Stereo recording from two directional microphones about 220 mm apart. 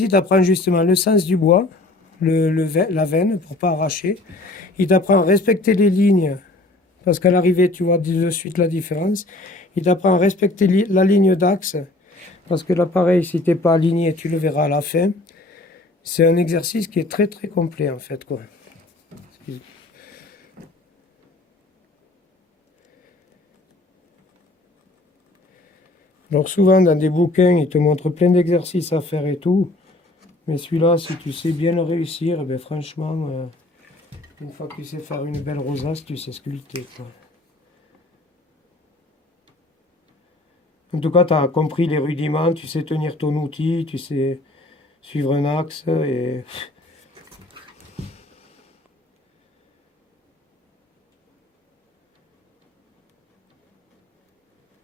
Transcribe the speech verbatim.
Il t'apprend justement le sens du bois, le, le, la veine pour ne pas arracher. Il t'apprend à respecter les lignes, parce qu'à l'arrivée, tu vois de suite la différence. Il t'apprend à respecter li la ligne d'axe, parce que l'appareil, si tu n'es pas aligné, tu le verras à la fin. C'est un exercice qui est très très complet en fait, quoi. Alors souvent dans des bouquins, ils te montrent plein d'exercices à faire et tout. Mais celui-là, si tu sais bien le réussir, eh bien, franchement, euh, une fois que tu sais faire une belle rosace, tu sais sculpter, quoi. En tout cas, tu as compris les rudiments, tu sais tenir ton outil, tu sais suivre un axe et...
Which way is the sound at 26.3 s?
40° left (ahead or behind).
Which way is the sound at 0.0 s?
45° left (ahead or behind).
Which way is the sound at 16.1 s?
45° left (ahead or behind).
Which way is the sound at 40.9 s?
25° left (ahead or behind).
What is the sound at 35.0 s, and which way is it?
Speech, 35° left (ahead or behind).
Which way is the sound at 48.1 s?
30° left (ahead or behind).